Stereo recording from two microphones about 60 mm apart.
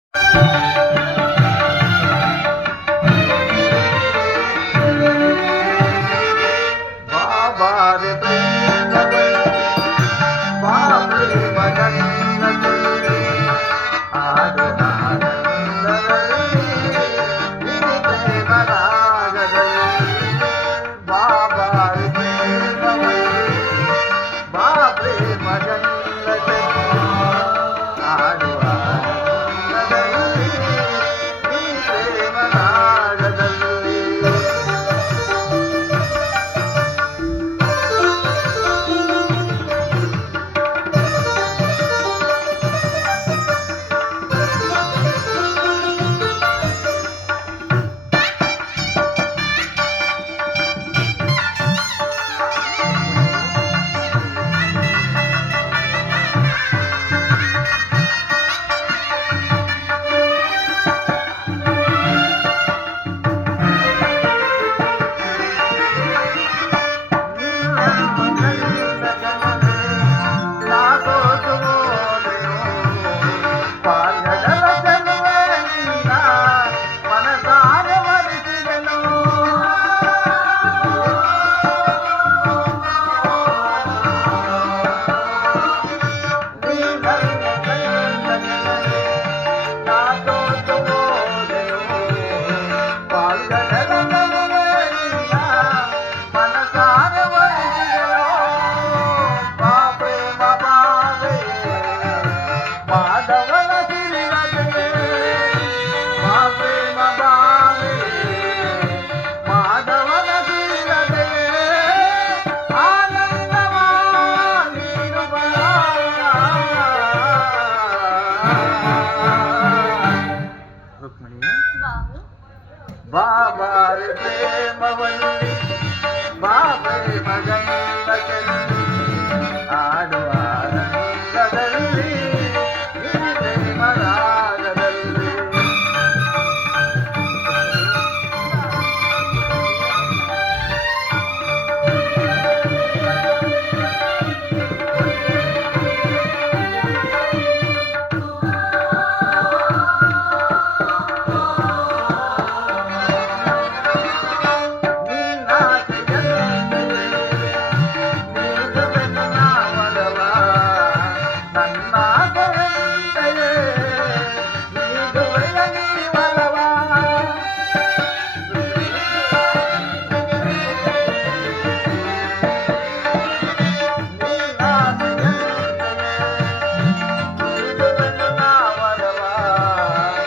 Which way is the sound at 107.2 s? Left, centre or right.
Centre.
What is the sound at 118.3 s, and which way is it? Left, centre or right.
Music, right.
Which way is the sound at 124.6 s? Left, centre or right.
Left.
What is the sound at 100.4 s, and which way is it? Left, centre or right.
Music, right.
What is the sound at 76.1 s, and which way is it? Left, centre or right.
Tabla, right.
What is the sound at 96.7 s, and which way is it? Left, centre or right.
Music, right.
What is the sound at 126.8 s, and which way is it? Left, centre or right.
Music, right.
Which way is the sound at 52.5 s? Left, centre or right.
Right.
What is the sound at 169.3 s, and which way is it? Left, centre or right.
Music, right.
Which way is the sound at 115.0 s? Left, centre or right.
Right.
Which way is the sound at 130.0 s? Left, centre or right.
Right.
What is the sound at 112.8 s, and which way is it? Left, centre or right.
Music, right.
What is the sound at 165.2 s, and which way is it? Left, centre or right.
Music, right.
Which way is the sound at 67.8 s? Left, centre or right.
Right.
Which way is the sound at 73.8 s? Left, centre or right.
Right.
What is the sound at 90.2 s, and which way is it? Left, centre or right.
Music, right.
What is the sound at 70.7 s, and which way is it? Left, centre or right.
Music, right.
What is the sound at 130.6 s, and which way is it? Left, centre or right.
Tabla, right.